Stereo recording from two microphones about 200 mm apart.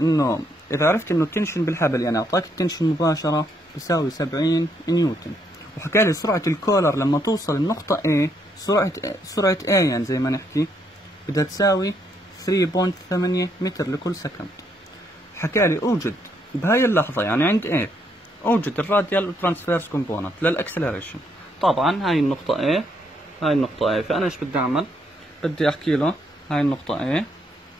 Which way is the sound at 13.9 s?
15° left (ahead or behind).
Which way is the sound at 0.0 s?
15° left (ahead or behind).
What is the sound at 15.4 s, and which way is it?
A man's voice, 15° left (ahead or behind).